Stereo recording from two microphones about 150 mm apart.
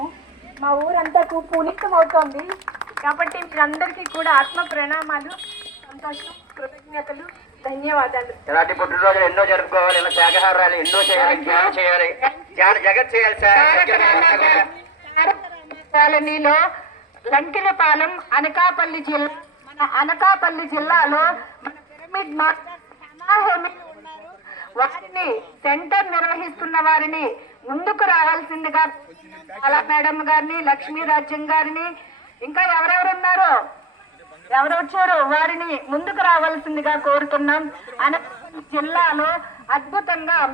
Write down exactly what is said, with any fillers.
మా ఊరంతా పునీతమవుతోంది కాబట్టి మీరందరికీ కూడా ఆత్మ ప్రణామాలు, సంతోషం, కృతజ్ఞతలు, ధన్యవాదాలు. ఇలాంటి పుట్టినరోజులు ఎన్నో జరుపుకోవాలి, ఇలా శాఖాహారాలు ఎన్నో చేయాలి, ధ్యానం చేయాలి, జగత్ చేయాలి సార్. కాలనీలో లంకిలపాలెం అనకాపల్లి జిల్లా మన అనకాపల్లి జిల్లాలో మన పిరమిడ్ మాస్టర్ ఉన్నారు. వారిని సెంటర్ నిర్వహిస్తున్న వారిని ముందుకు రావాల్సిందిగా అలా మేడం గారిని, లక్ష్మీ రాజ్యం గారిని, ఇంకా ఎవరెవరు ఉన్నారో ఎవరు వచ్చారో వారిని ముందుకు రావాల్సిందిగా కోరుతున్నాం. అనకాపల్లి జిల్లాలో అద్భుతంగా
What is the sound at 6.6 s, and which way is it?
A woman's voice, 25° left (ahead or behind).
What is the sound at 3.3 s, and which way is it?
Speech, 15° left (ahead or behind).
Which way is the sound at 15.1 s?
90° left.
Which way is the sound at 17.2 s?
45° left (ahead or behind).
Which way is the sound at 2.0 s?
20° right (ahead or behind).